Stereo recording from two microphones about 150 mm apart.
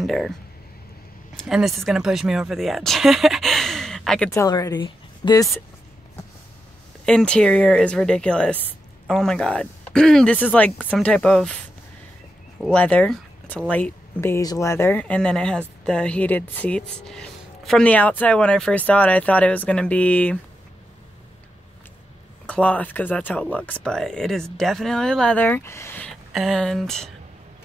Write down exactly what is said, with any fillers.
And this is gonna push me over the edge. I could tell already. This interior is ridiculous. Oh my god. This is like some type of leather. It's a light beige leather, and then it has the heated seats. From the outside, when I first saw it, I thought it was gonna be cloth because that's how it looks, but it is definitely leather. And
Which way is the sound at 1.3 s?
Centre (ahead or behind).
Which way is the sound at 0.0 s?
Centre (ahead or behind).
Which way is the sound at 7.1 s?
5° left (ahead or behind).